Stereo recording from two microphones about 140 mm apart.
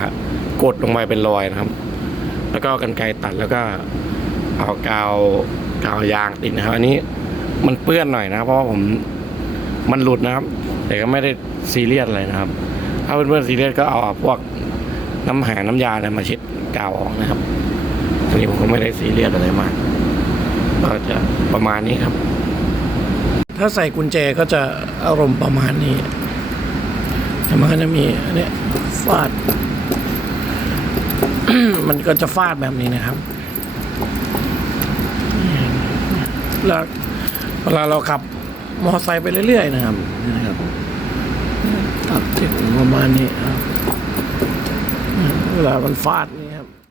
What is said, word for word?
กดลงไปเป็นรอยนะครับแล้วก็กรรไกรตัดแล้วก็เอากาวกาวยางติดนะครับอันนี้มันเปื้อนหน่อยนะเพราะว่าผมมันหลุดนะครับแต่ก็ไม่ได้ซีเรียสอะไรนะครับถ้าเพื่อนๆซีเรียสก็เอาพวกน้ำหาน้ำยาอะไรมาเช็ดกาวออกนะครับอันนี้ผมก็ไม่ได้ซีเรียสอะไรมากก็จะประมาณนี้ครับถ้าใส่กุญแจก็จะอารมณ์ประมาณนี้แต่มันก็จะมีอันนี้ฟาด มันก็จะฟาดแบบนี้นะครับแล้วเวลาเราขับมอเตอร์ไซค์ไปเรื่อยๆนะครับนะครับขับถึงประมาณนี้ครับเวลามันฟาด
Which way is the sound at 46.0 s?
20° right (ahead or behind).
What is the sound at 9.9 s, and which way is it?
Speech, 10° right (ahead or behind).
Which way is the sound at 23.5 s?
Centre (ahead or behind).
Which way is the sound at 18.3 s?
10° left (ahead or behind).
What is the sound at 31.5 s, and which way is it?
Speech, 5° right (ahead or behind).